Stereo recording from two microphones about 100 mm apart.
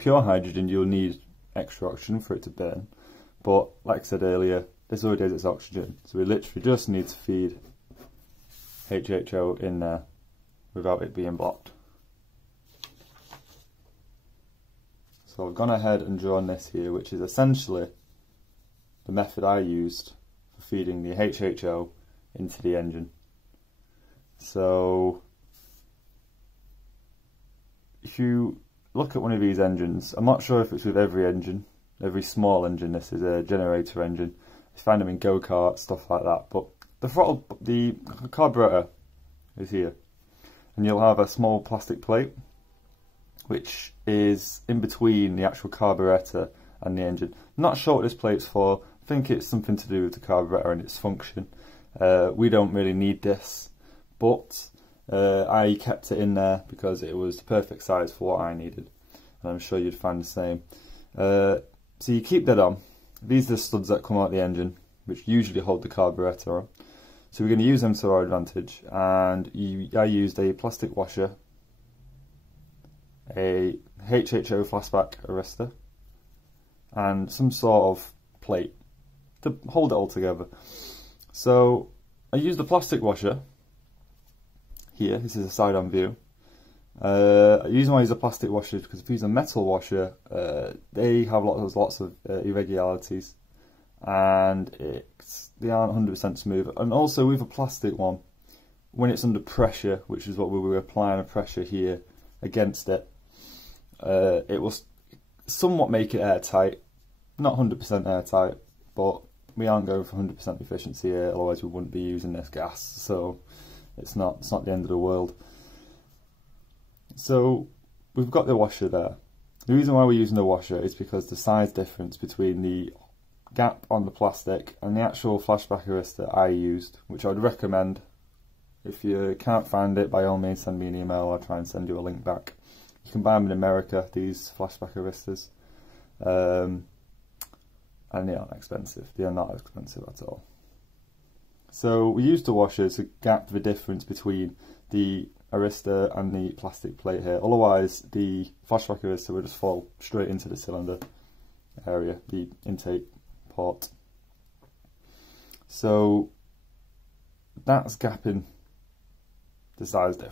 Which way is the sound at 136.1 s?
25° left (ahead or behind).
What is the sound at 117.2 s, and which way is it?
Speech, 50° left (ahead or behind).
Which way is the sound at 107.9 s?
35° left (ahead or behind).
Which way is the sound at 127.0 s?
30° left (ahead or behind).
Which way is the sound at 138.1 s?
30° left (ahead or behind).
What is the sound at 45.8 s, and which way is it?
Speech, 30° left (ahead or behind).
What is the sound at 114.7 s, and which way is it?
Speech, 40° left (ahead or behind).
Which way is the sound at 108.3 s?
35° left (ahead or behind).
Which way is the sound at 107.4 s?
50° left (ahead or behind).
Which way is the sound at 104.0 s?
15° left (ahead or behind).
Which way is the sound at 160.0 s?
30° left (ahead or behind).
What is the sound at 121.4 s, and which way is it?
Speech, 35° left (ahead or behind).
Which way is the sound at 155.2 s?
40° left (ahead or behind).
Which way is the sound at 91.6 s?
30° left (ahead or behind).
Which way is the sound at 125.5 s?
35° left (ahead or behind).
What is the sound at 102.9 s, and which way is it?
Speech, 45° left (ahead or behind).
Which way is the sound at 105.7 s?
10° left (ahead or behind).